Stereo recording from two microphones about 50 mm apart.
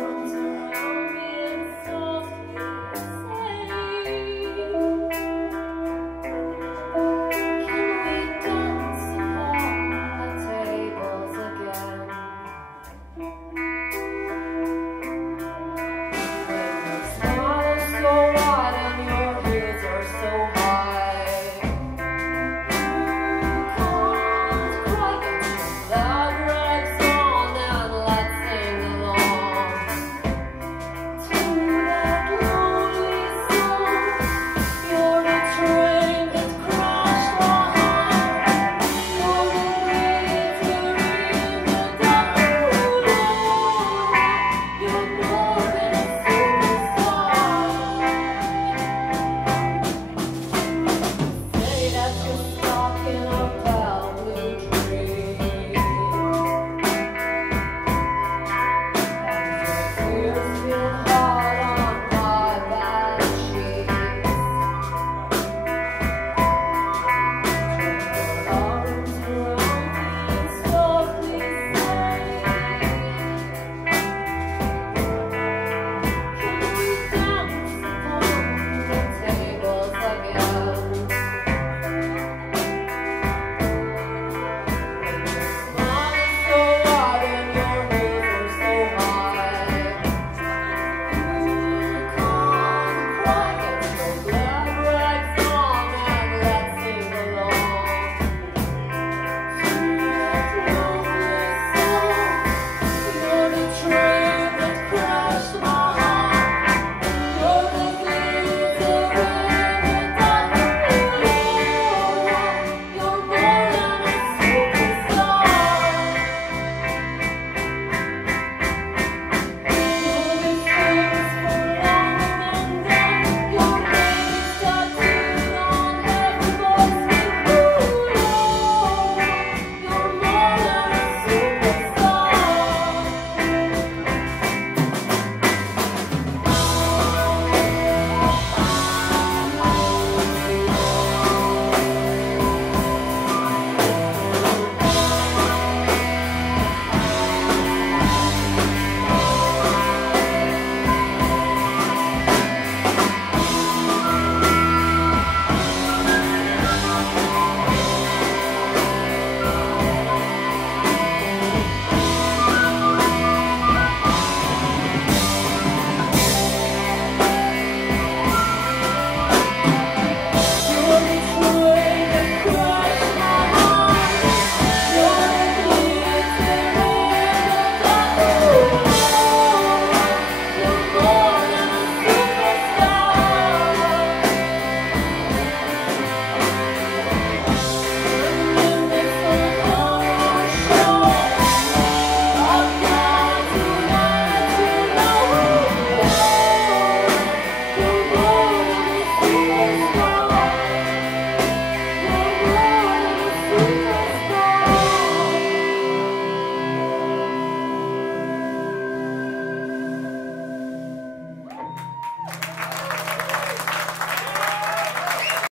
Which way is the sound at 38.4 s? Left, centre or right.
Centre.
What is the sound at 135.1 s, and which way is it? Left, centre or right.
Music, centre.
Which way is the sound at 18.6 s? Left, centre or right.
Right.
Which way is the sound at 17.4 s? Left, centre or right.
Right.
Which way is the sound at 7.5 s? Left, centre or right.
Right.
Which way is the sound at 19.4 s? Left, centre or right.
Centre.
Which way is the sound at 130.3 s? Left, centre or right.
Right.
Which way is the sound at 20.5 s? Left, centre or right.
Centre.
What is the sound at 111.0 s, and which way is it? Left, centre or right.
Music, right.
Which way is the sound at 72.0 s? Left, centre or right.
Right.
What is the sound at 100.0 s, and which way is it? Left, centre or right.
Music, centre.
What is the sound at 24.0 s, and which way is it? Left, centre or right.
Music, right.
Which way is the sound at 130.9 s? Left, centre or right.
Centre.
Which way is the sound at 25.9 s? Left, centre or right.
Right.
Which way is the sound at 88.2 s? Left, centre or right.
Right.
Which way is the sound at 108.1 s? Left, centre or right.
Right.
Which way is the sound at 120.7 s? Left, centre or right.
Centre.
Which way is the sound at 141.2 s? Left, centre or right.
Centre.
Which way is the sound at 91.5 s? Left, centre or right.
Right.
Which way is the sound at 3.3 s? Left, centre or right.
Right.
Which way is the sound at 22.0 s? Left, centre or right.
Centre.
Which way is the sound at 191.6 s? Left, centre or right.
Centre.